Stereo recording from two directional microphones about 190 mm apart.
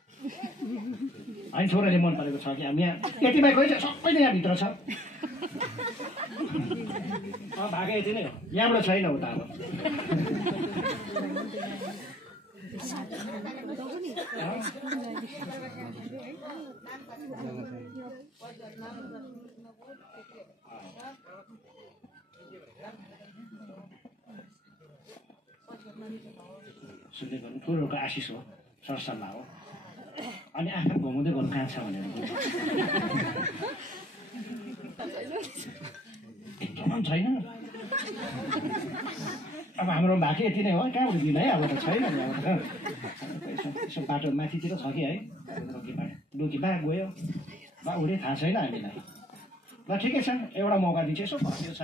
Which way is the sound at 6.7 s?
40° right (ahead or behind).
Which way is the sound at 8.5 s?
45° left (ahead or behind).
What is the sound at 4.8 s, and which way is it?
Chuckle, 40° right (ahead or behind).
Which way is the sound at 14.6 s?
35° right (ahead or behind).